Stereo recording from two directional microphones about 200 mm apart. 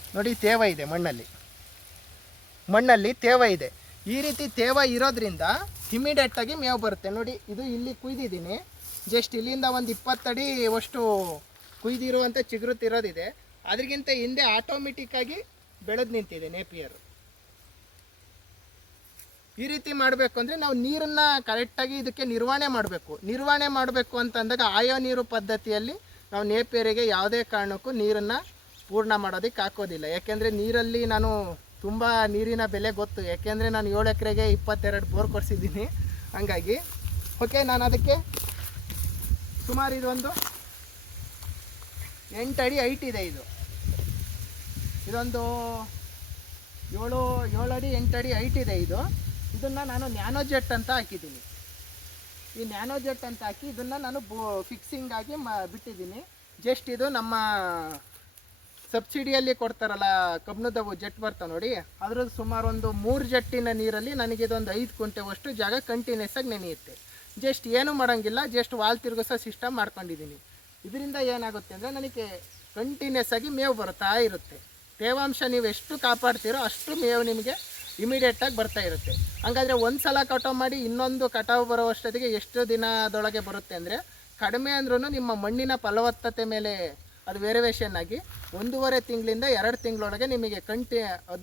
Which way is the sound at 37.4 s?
15° left (ahead or behind).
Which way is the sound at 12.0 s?
40° right (ahead or behind).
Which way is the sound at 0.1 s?
Centre (ahead or behind).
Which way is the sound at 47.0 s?
5° right (ahead or behind).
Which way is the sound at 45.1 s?
Centre (ahead or behind).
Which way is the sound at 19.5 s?
60° right (ahead or behind).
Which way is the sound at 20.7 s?
20° right (ahead or behind).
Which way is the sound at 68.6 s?
5° right (ahead or behind).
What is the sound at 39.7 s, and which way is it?
Speech, 10° left (ahead or behind).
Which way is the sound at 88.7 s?
10° right (ahead or behind).